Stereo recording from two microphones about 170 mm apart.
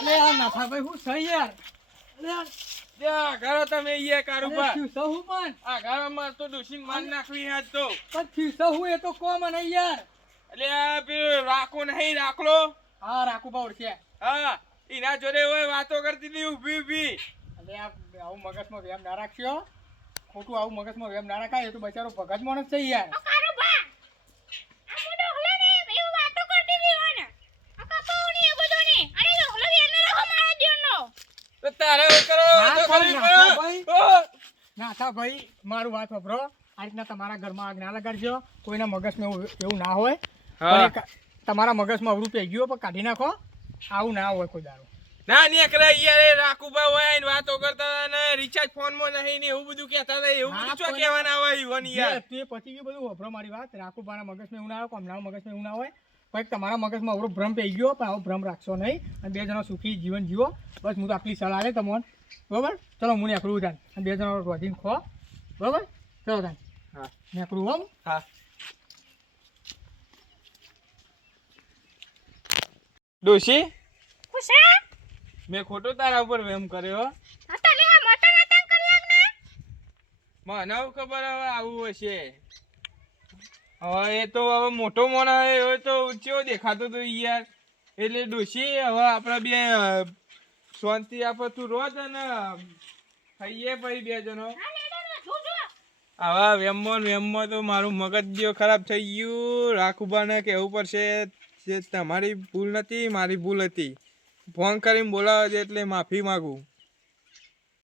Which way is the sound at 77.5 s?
50° right (ahead or behind).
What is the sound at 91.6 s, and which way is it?
A man's voice, 15° right (ahead or behind).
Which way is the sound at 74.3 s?
40° right (ahead or behind).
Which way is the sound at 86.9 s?
25° right (ahead or behind).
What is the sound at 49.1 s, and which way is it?
Speech, 25° left (ahead or behind).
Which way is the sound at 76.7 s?
30° right (ahead or behind).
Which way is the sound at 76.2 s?
30° right (ahead or behind).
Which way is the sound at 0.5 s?
10° left (ahead or behind).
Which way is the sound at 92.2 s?
Centre (ahead or behind).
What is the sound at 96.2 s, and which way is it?
Speech, 30° right (ahead or behind).